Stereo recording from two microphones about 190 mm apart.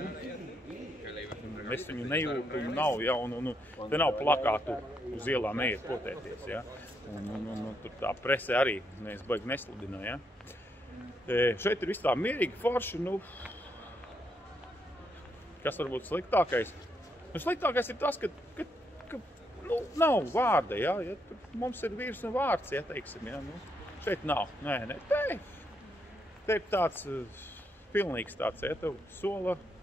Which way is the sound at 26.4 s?
10° left (ahead or behind).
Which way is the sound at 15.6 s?
10° left (ahead or behind).